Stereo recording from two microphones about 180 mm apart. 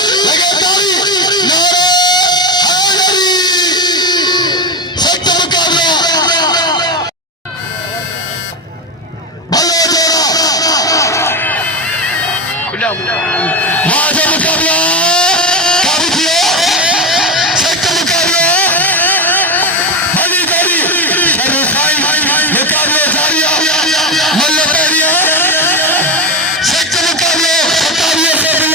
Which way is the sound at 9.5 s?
20° left (ahead or behind).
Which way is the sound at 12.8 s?
5° left (ahead or behind).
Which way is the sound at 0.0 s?
25° left (ahead or behind).